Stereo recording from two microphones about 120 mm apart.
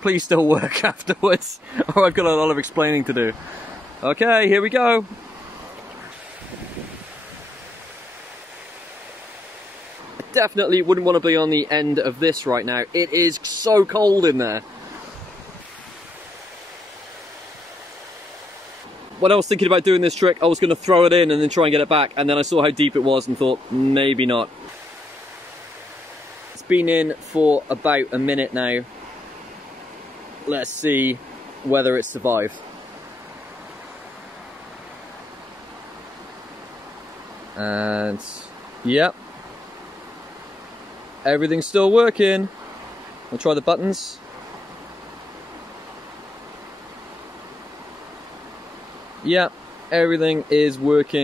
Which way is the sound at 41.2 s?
10° right (ahead or behind).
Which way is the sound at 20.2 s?
45° right (ahead or behind).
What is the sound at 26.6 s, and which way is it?
Speech, 10° right (ahead or behind).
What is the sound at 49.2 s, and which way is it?
Speech, 5° right (ahead or behind).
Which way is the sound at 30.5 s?
15° right (ahead or behind).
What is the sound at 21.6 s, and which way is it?
Speech, 50° right (ahead or behind).